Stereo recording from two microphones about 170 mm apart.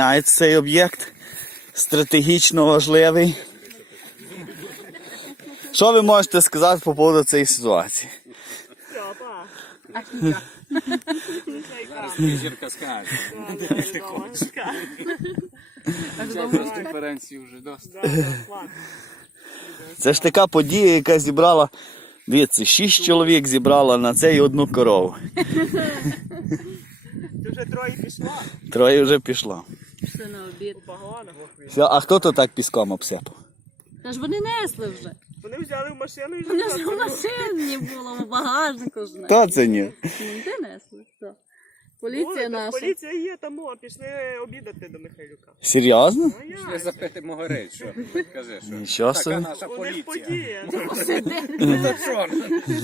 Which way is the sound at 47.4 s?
Centre (ahead or behind).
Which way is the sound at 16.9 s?
10° right (ahead or behind).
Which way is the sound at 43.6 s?
20° left (ahead or behind).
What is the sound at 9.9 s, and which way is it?
Speech, 15° left (ahead or behind).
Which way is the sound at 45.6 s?
30° left (ahead or behind).